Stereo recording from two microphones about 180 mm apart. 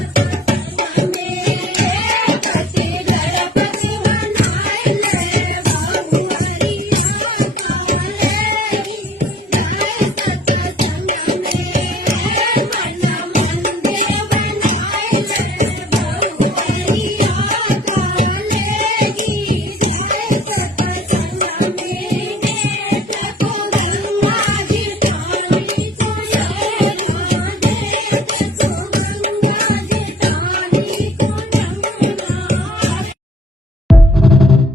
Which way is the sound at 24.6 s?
50° right (ahead or behind).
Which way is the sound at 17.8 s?
45° right (ahead or behind).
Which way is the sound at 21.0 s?
45° right (ahead or behind).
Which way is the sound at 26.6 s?
45° right (ahead or behind).